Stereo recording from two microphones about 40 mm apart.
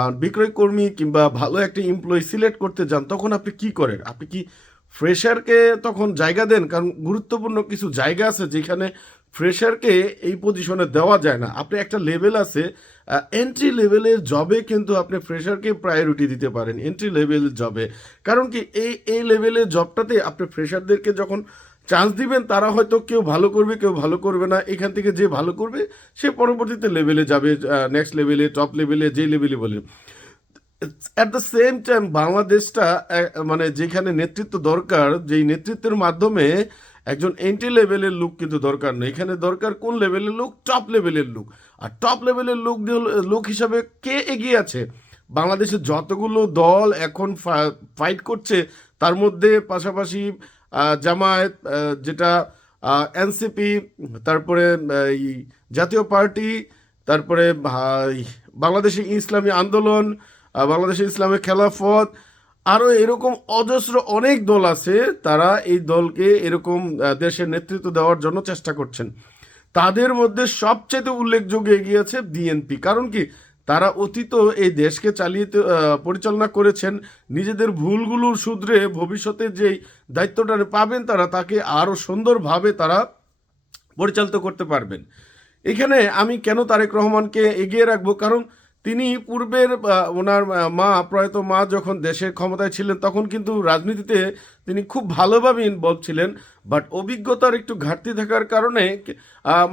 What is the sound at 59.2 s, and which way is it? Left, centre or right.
Speech, left.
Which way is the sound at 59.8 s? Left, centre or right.
Left.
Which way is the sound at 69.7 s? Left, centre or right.
Left.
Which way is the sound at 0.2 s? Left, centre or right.
Left.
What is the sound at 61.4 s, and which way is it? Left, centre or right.
Speech, centre.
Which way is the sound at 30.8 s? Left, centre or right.
Left.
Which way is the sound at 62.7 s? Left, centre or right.
Left.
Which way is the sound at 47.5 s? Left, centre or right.
Left.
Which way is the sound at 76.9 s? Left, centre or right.
Left.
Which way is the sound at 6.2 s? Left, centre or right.
Centre.